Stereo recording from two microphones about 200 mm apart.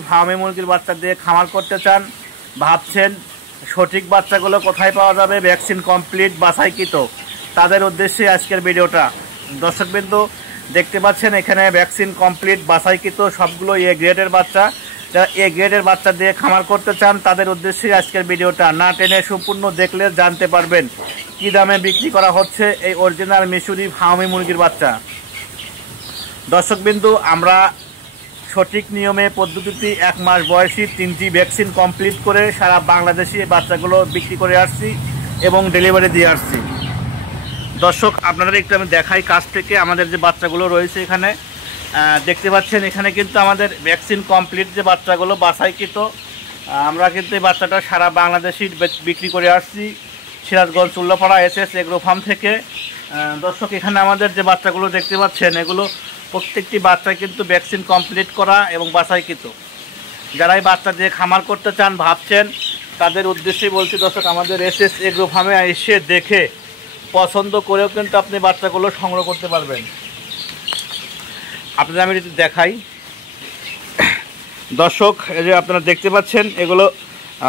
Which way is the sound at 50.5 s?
40° left (ahead or behind).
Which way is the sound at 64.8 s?
50° left (ahead or behind).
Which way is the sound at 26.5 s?
50° right (ahead or behind).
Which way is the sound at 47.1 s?
50° left (ahead or behind).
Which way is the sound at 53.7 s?
50° left (ahead or behind).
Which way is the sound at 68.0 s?
45° left (ahead or behind).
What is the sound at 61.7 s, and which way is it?
Speech, 5° right (ahead or behind).